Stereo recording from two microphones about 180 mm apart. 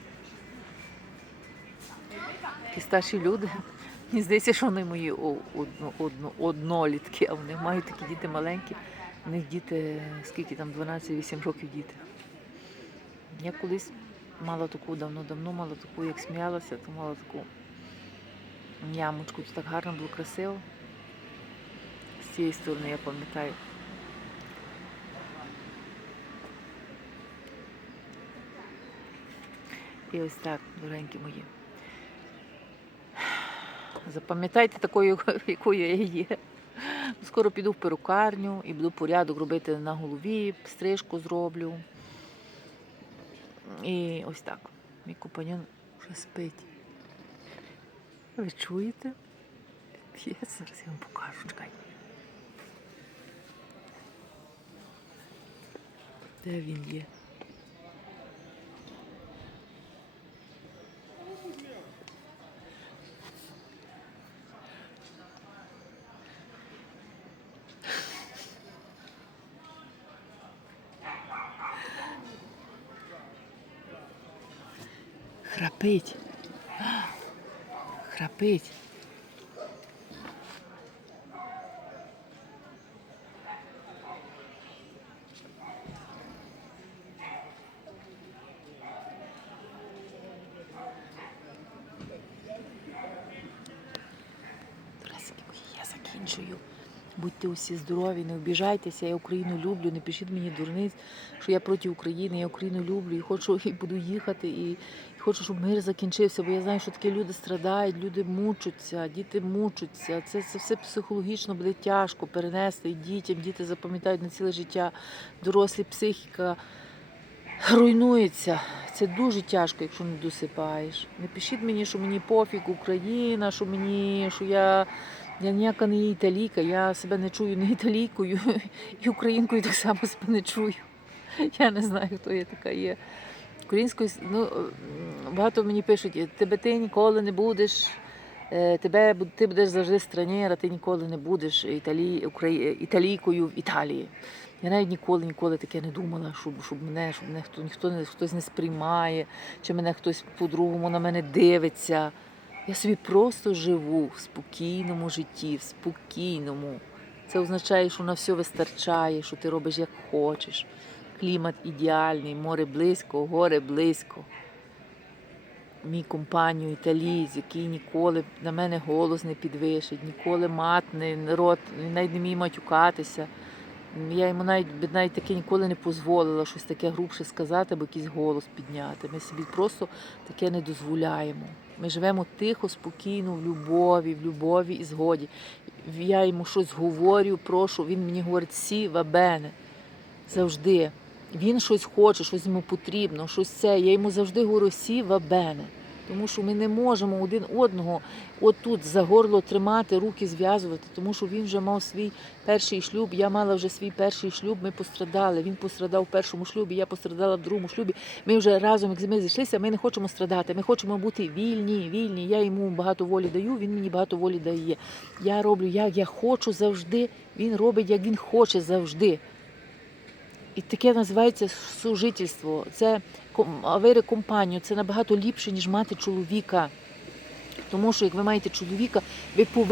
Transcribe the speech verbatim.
Такі старші люди. Мені здається, що вони мої одно, одно, однолітки, а вони мають такі діти маленькі. У них діти, скільки там, дванадцять-вісім років діти. Я колись мала таку, давно-давно мала таку, як сміялася, то мала таку нямочку. Це так гарно було, красиво. З цієї сторони, я пам'ятаю. І ось так, дорогенькі мої. Запам'ятайте такою, якою я є. Скоро піду в перукарню і буду порядок робити на голові, стрижку зроблю. І ось так. Мій компаньон вже спить. Ви чуєте? Є, зараз я вам покажу, чекайте. Де він є? Храпить. Храпить. Я закінчую. Будьте усі здорові, не обіжайтеся, я Україну люблю, не пишіть мені дурниць, що я проти України, я Україну люблю, і хочу, і буду їхати, і, і хочу, щоб мир закінчився, бо я знаю, що такі люди страдають, люди мучаться, діти мучаться, це, це все психологічно буде тяжко перенести і дітям, діти запам'ятають на ціле життя, дорослі психіка руйнується. Це дуже тяжко, якщо не досипаєш. Не пишіть мені, що мені пофіг Україна, що мені, що я... Я ніяка не італійка, я себе не чую не італійкою, і українкою так само себе не чую. Я не знаю, хто я така є. Українською, ну, багато мені пишуть, тебе ти ніколи не будеш, тебе, ти будеш завжди странєра, ти ніколи не будеш італій, украї, італійкою в Італії. Я навіть ніколи, ніколи таке не думала, щоб, щоб мене, щоб мене хто, ніхто не, хтось не сприймає, чи мене хтось по-другому на мене дивиться. Я собі просто живу в спокійному житті, в спокійному. Це означає, що на все вистачає, що ти робиш як хочеш. Клімат ідеальний, море близько, гори близько. Мій компанію італієць, який ніколи на мене голос не підвищить, ніколи мат, не, рот, навіть не вміє матюкатися. Я йому навіть, навіть таке ніколи не дозволила щось таке грубше сказати, або якийсь голос підняти. Ми собі просто таке не дозволяємо. Ми живемо тихо, спокійно, в любові, в любові і згоді. Я йому щось говорю, прошу, він мені говорить «сі, ва бене». Завжди. Він щось хоче, щось йому потрібно, щось це. Я йому завжди говорю «сі, ва бене». Тому що ми не можемо один одного отут за горло тримати, руки зв'язувати, тому що він вже мав свій перший шлюб, я мала вже свій перший шлюб, ми пострадали, він пострадав в першому шлюбі, я пострадала в другому шлюбі, ми вже разом, як ми зійшлися, ми не хочемо страдати, ми хочемо бути вільні, вільні, я йому багато волі даю, він мені багато волі дає. Я роблю, як я хочу завжди, він робить, як він хоче завжди. І таке називається сужительство, це авери компанію, це набагато ліпше, ніж мати чоловіка. Тому що, як ви маєте чоловіка, ви повинні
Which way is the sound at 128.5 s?
5° right (ahead or behind).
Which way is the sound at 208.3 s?
5° left (ahead or behind).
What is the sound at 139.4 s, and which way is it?
Speech, 10° right (ahead or behind).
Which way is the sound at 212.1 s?
5° left (ahead or behind).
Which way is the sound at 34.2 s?
Centre (ahead or behind).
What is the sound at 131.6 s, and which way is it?
A woman's voice, centre (ahead or behind).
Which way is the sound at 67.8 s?
55° left (ahead or behind).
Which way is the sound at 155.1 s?
Centre (ahead or behind).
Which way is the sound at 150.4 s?
5° right (ahead or behind).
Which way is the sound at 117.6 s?
Centre (ahead or behind).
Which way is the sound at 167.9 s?
Centre (ahead or behind).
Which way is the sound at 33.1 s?
Centre (ahead or behind).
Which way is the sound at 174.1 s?
Centre (ahead or behind).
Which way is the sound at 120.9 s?
90° left.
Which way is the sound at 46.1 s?
5° right (ahead or behind).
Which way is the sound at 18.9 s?
Centre (ahead or behind).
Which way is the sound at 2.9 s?
Centre (ahead or behind).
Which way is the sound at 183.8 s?
Centre (ahead or behind).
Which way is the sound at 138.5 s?
15° left (ahead or behind).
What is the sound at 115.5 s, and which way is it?
A woman's voice, centre (ahead or behind).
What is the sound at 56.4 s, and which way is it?
Speech, 55° left (ahead or behind).